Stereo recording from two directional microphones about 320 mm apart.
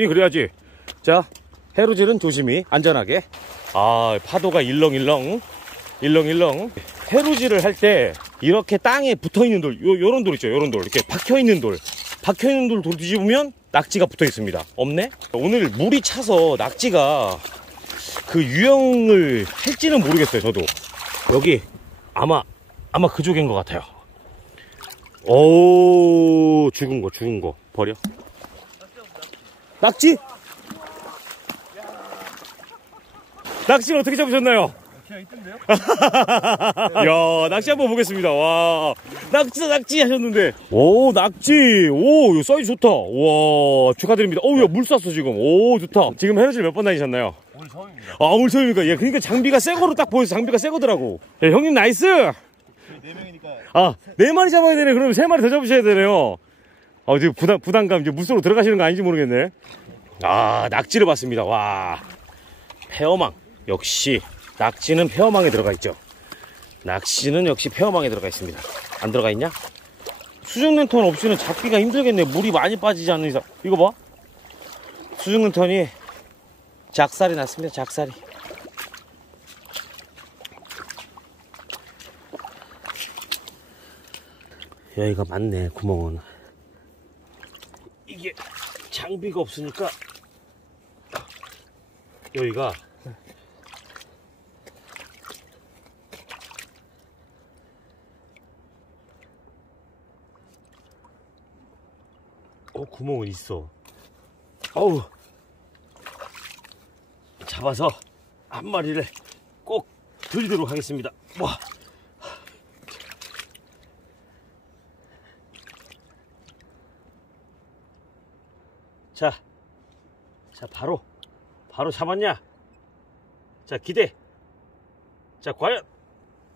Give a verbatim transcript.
그래야지. 자, 해루질은 조심히 안전하게. 아, 파도가 일렁일렁 일렁일렁. 해루질을 할 때 이렇게 땅에 붙어있는 돌, 요, 요런 돌 있죠, 요런 돌, 이렇게 박혀있는 돌, 박혀있는 돌, 돌 뒤집으면 낙지가 붙어있습니다. 없네? 오늘 물이 차서 낙지가 그 유형을 할지는 모르겠어요. 저도 여기 아마 아마 그쪽인 것 같아요. 오, 죽은 거 죽은 거 버려. 낙지? 낚시를 어떻게 잡으셨나요? 낚시가 있던데요? 이야, 낚시 한번 보겠습니다. 와, 낙지 낙지 하셨는데, 오, 낙지, 오, 사이즈 좋다. 와, 축하드립니다. 오, 야, 물 쐈어 지금. 오, 좋다. 지금 해루질 몇 번 다니셨나요? 오늘 처음입니다. 아, 오늘 처음입니까? 예, 그러니까 장비가 새 거로 딱 보여서 장비가 새 거더라고. 예, 형님 나이스. 네 명이니까. 아, 네 마리 잡아야 되네. 그럼 세 마리 더 잡으셔야 되네요. 아, 지금 부담 부담감 이제 물속으로 들어가시는 거 아닌지 모르겠네. 아, 낙지를 봤습니다. 와, 폐어망. 역시 낙지는 폐어망에 들어가 있죠. 낚시는 역시 폐어망에 들어가 있습니다. 안 들어가 있냐? 수중 랜턴 없이는 잡기가 힘들겠네. 물이 많이 빠지지 않는 이상. 이거 봐. 수중 랜턴이 작살이 났습니다. 작살이. 여기가 많네, 구멍은. 이게 장비가 없으니까 여기가 어, 구멍은 있어. 어우, 잡아서 한 마리를 꼭 들리도록 하겠습니다. 와, 자, 자, 바로 바로 잡았냐? 자, 기대. 자, 과연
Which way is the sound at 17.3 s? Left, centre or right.
Centre.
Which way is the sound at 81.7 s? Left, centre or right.
Centre.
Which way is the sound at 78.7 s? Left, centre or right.
Centre.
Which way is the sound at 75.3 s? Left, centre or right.
Centre.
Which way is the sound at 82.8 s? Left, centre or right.
Centre.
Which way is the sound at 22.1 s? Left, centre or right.
Centre.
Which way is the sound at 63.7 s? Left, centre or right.
Centre.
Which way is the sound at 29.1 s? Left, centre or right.
Centre.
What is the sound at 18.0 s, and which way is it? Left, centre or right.
Speech, centre.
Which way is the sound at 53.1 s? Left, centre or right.
Right.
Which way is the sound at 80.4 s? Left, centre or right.
Centre.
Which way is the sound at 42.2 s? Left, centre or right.
Centre.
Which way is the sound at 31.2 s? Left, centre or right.
Centre.